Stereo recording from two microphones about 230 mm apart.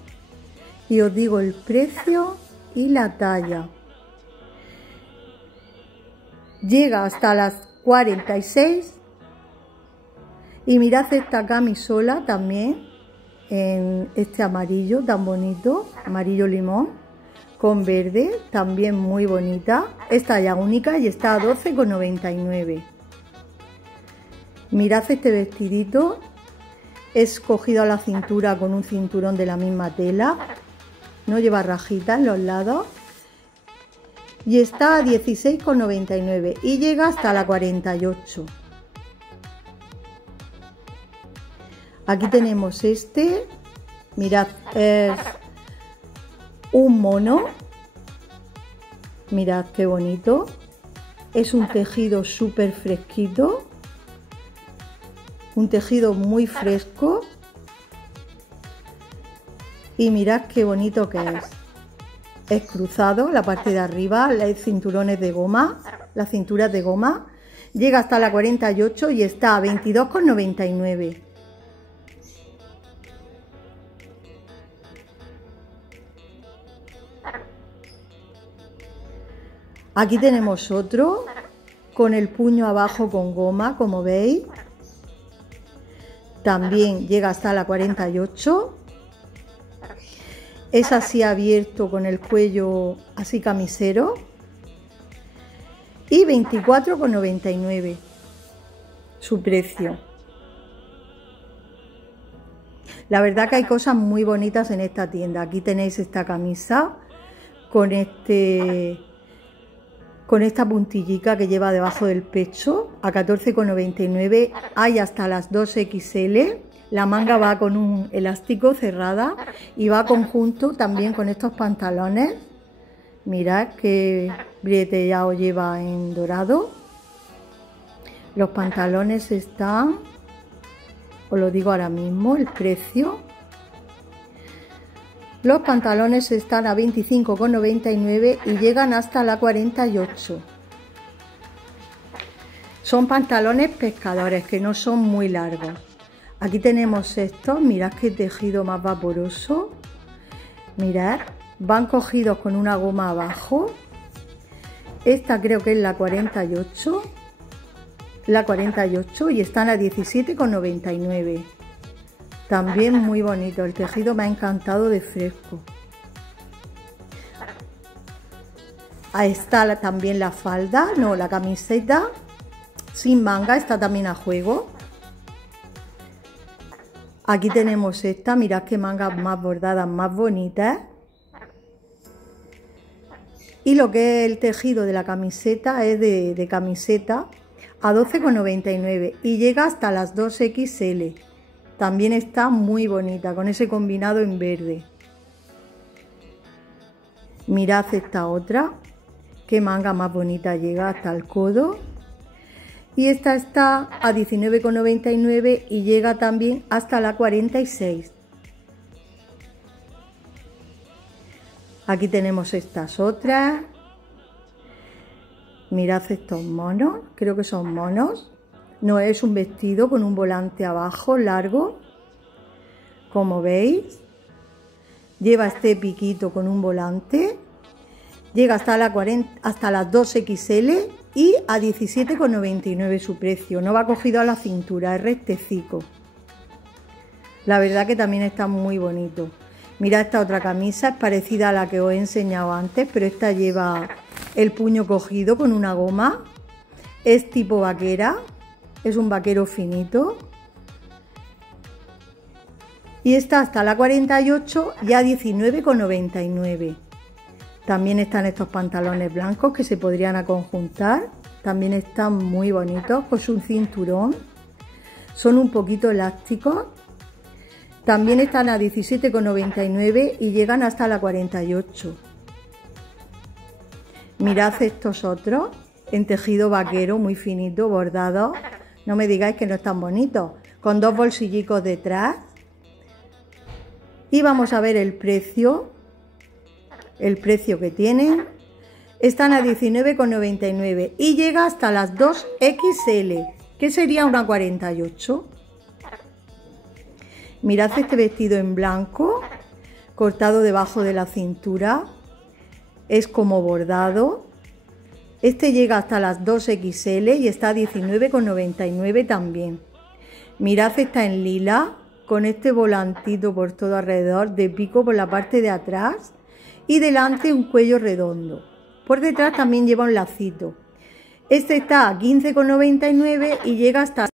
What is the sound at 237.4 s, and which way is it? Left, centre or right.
A woman's voice, centre.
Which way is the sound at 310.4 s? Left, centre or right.
Centre.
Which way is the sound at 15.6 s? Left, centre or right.
Centre.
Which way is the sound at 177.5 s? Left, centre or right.
Centre.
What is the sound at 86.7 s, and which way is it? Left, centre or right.
A woman's voice, centre.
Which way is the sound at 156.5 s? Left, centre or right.
Centre.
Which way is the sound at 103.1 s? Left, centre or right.
Centre.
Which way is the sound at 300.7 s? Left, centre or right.
Centre.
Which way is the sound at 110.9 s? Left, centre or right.
Centre.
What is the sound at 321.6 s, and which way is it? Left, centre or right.
Speech, centre.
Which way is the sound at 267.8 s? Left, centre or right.
Centre.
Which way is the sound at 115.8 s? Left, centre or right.
Centre.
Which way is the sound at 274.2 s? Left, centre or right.
Centre.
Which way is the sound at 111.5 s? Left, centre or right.
Centre.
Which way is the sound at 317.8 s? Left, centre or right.
Centre.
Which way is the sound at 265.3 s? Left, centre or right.
Centre.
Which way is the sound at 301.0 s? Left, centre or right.
Centre.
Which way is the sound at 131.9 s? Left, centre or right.
Centre.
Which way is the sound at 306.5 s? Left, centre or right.
Centre.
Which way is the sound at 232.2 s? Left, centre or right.
Centre.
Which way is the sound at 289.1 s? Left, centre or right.
Centre.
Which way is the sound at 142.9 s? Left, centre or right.
Centre.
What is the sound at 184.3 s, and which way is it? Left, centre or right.
Speech, centre.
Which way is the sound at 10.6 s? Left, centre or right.
Centre.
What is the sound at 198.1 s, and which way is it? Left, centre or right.
A woman's voice, centre.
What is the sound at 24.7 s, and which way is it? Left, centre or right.
Speech, centre.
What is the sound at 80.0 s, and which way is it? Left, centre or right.
A woman's voice, centre.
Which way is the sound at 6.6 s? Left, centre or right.
Centre.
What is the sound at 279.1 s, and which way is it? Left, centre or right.
A woman's voice, centre.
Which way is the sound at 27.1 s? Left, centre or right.
Centre.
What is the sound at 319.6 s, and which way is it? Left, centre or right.
Speech, centre.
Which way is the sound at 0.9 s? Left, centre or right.
Centre.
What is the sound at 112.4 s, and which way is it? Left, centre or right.
A woman's voice, centre.